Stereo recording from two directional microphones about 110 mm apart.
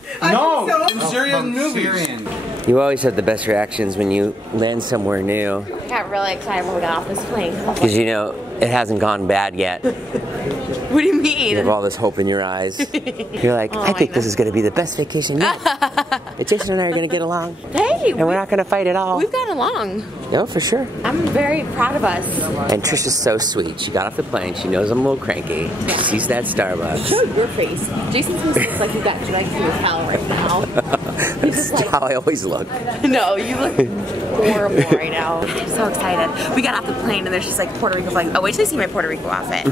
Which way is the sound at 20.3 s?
40° right (ahead or behind).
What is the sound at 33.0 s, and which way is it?
A woman's voice, centre (ahead or behind).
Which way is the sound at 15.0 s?
40° right (ahead or behind).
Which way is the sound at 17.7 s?
10° right (ahead or behind).